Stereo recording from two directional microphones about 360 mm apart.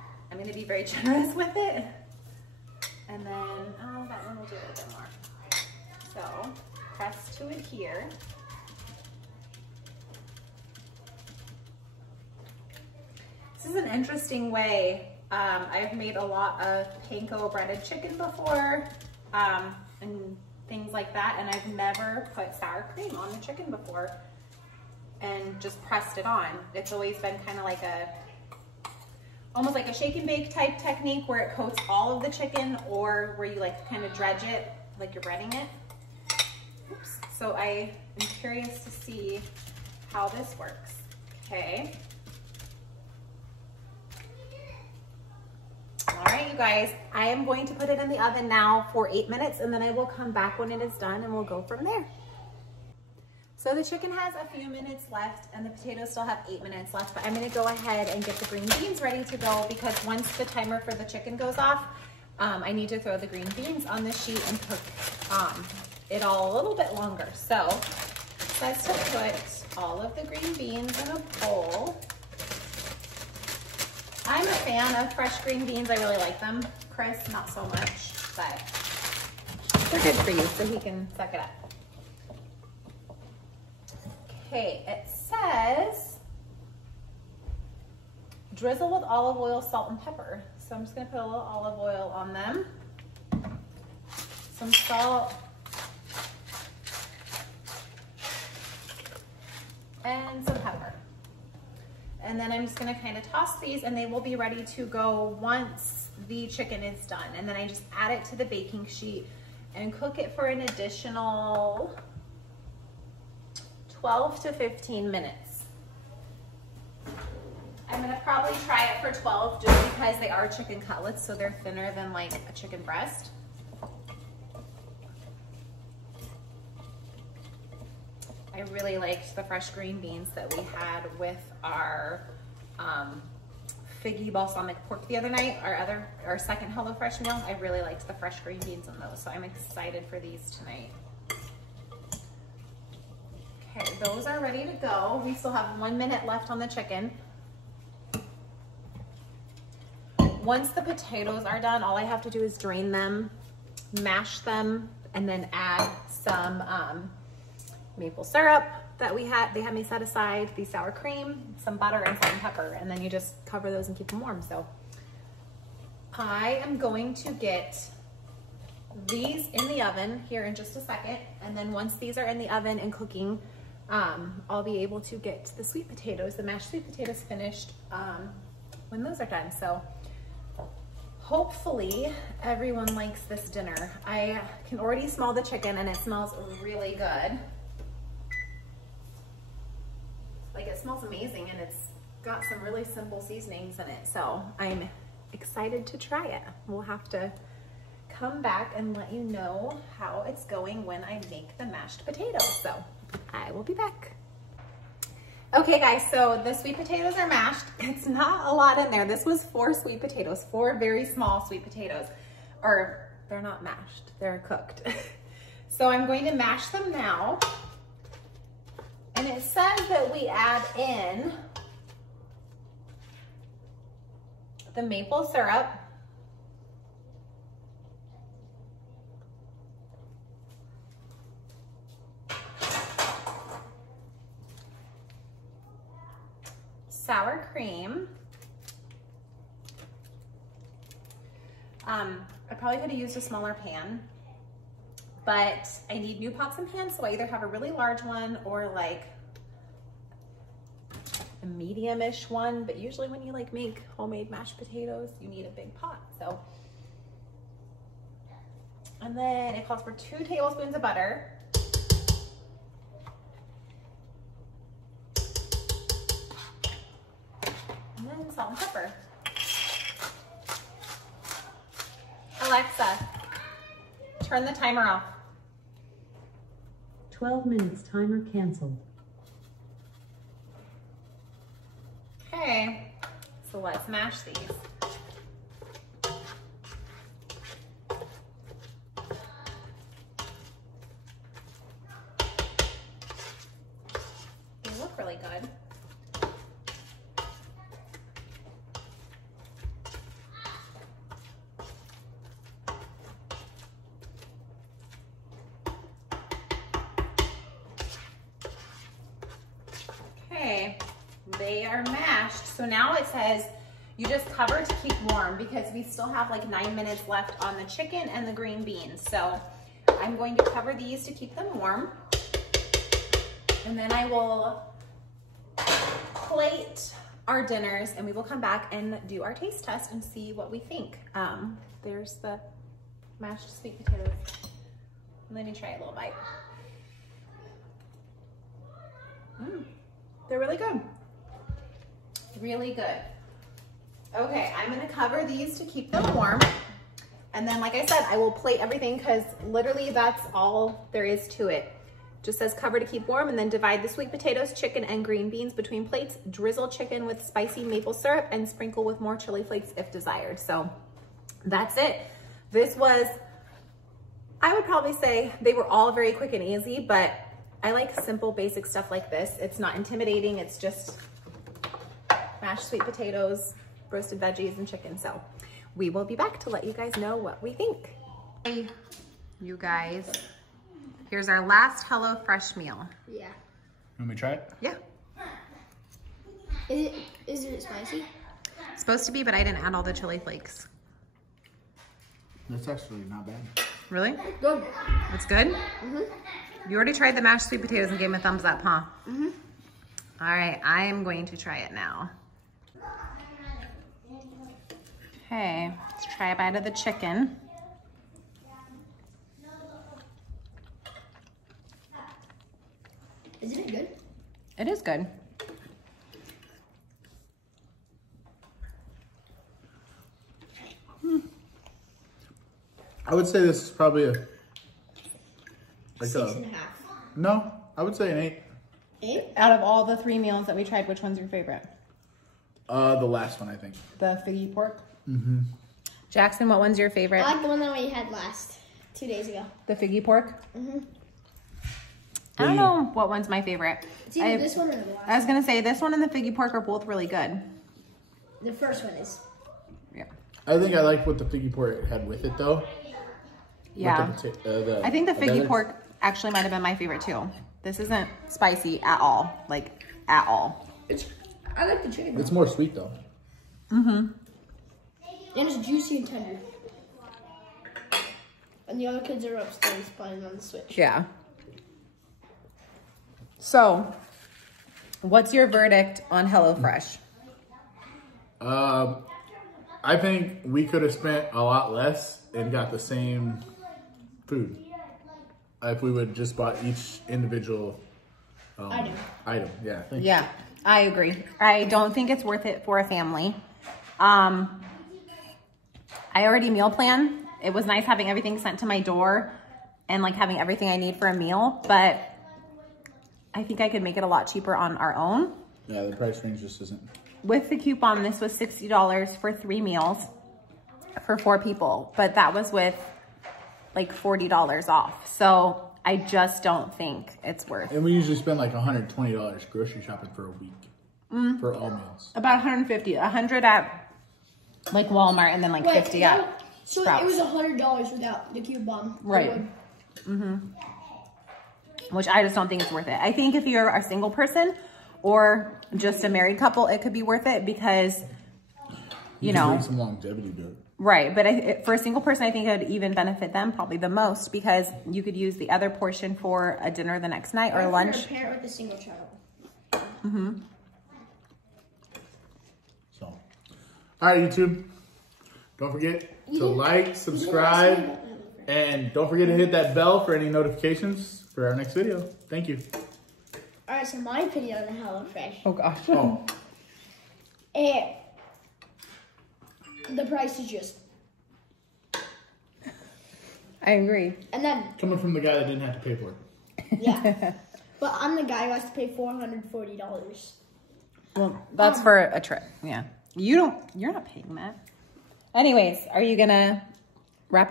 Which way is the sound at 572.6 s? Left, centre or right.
Left.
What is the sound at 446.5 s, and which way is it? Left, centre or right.
A woman's voice, centre.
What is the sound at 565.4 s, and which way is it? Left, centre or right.
Speech, left.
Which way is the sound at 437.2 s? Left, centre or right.
Centre.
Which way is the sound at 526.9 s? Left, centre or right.
Centre.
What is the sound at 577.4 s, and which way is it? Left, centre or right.
A woman's voice, centre.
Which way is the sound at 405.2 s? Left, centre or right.
Centre.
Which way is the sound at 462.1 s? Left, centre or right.
Centre.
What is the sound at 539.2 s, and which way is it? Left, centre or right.
A woman's voice, centre.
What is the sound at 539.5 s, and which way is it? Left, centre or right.
Speech, centre.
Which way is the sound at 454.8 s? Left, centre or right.
Centre.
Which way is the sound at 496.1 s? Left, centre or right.
Centre.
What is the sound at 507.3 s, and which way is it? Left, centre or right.
A woman's voice, centre.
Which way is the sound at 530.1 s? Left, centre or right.
Centre.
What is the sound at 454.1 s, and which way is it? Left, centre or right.
Speech, centre.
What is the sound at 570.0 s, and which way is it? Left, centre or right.
A woman's voice, centre.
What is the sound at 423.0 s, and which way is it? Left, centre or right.
Speech, centre.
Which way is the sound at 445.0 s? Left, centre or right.
Centre.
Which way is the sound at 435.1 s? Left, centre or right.
Centre.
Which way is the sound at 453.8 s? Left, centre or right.
Centre.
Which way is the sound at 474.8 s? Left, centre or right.
Centre.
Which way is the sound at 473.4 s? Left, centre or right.
Centre.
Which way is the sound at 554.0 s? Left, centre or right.
Centre.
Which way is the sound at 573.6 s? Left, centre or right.
Left.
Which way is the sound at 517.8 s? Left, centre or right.
Centre.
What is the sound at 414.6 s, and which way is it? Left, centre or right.
Speech, centre.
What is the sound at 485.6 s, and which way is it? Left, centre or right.
Speech, centre.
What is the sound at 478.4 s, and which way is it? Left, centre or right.
Speech, centre.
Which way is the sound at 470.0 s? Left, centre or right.
Centre.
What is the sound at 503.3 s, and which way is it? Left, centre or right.
A woman's voice, centre.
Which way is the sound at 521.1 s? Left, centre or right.
Centre.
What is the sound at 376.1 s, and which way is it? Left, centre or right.
A woman's voice, centre.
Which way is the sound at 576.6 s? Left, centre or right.
Left.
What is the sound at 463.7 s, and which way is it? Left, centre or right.
A woman's voice, centre.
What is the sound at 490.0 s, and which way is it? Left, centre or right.
A woman's voice, left.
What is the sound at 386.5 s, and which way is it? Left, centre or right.
A child's voice, centre.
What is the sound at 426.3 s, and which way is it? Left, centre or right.
Speech, centre.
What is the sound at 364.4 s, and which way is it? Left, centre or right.
A woman's voice, centre.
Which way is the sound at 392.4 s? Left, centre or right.
Centre.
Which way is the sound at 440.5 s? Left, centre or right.
Centre.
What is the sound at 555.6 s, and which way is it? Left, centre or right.
A woman's voice, centre.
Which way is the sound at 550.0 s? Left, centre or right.
Centre.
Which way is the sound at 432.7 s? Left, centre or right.
Centre.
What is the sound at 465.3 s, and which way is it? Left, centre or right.
Speech, centre.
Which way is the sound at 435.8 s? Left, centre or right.
Left.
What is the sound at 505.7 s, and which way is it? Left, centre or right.
Speech, centre.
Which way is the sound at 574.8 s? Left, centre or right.
Centre.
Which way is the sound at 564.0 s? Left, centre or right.
Centre.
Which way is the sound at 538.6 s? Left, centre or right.
Centre.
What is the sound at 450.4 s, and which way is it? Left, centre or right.
Speech, centre.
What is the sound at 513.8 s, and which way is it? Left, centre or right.
A woman's voice, centre.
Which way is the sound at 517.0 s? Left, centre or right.
Centre.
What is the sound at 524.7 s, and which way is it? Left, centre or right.
A woman's voice, centre.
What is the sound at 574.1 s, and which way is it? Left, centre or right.
A woman's voice, centre.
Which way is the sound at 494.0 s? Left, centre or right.
Centre.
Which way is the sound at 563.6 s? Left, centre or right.
Centre.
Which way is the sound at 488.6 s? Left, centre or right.
Centre.